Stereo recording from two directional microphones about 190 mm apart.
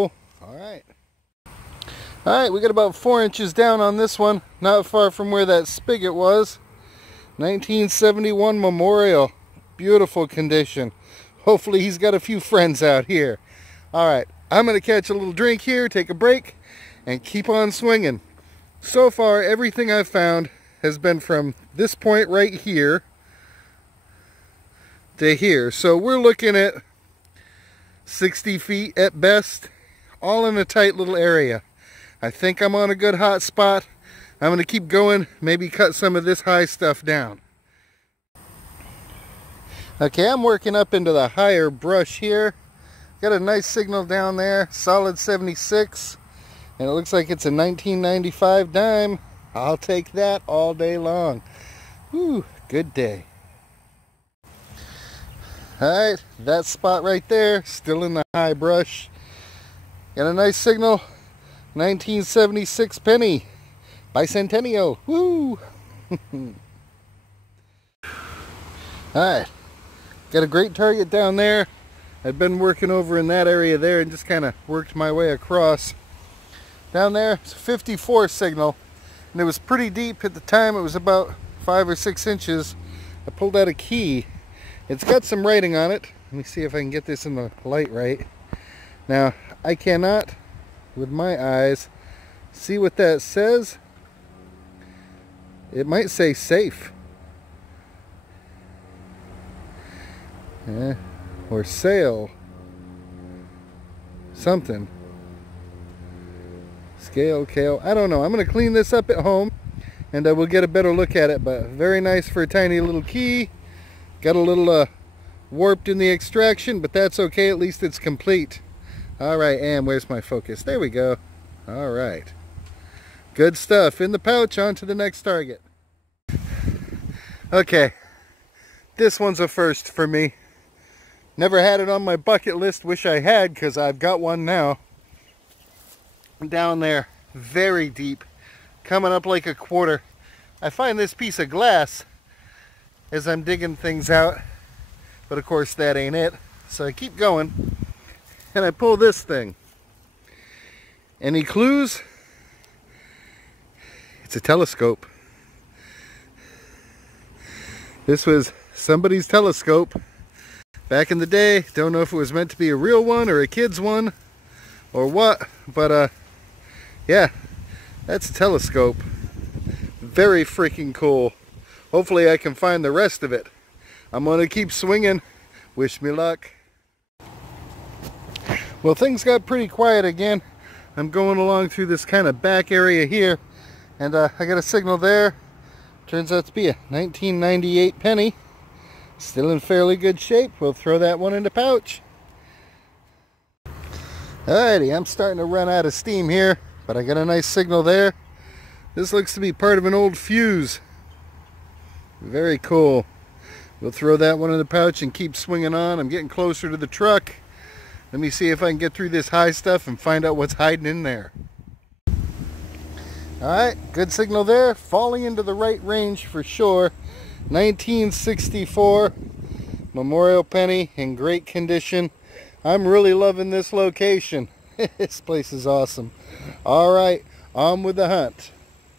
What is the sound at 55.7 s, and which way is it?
Speech, 5° right (ahead or behind).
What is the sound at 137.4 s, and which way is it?
Speech, 5° left (ahead or behind).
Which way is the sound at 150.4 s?
5° left (ahead or behind).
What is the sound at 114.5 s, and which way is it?
Speech, 5° right (ahead or behind).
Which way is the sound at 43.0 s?
Centre (ahead or behind).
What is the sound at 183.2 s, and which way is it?
Speech, centre (ahead or behind).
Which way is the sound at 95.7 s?
Centre (ahead or behind).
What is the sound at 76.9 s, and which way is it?
Speech, 5° right (ahead or behind).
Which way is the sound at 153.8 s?
5° left (ahead or behind).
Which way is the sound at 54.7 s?
Centre (ahead or behind).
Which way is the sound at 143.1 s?
Centre (ahead or behind).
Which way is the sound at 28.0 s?
5° right (ahead or behind).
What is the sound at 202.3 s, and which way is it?
Speech, centre (ahead or behind).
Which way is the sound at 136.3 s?
Centre (ahead or behind).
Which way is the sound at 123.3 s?
Centre (ahead or behind).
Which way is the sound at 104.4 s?
Centre (ahead or behind).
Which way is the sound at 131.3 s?
20° left (ahead or behind).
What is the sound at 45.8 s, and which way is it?
Speech, centre (ahead or behind).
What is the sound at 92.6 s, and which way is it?
Speech, centre (ahead or behind).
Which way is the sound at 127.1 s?
Centre (ahead or behind).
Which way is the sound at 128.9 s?
15° left (ahead or behind).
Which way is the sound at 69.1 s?
Centre (ahead or behind).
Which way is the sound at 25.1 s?
Centre (ahead or behind).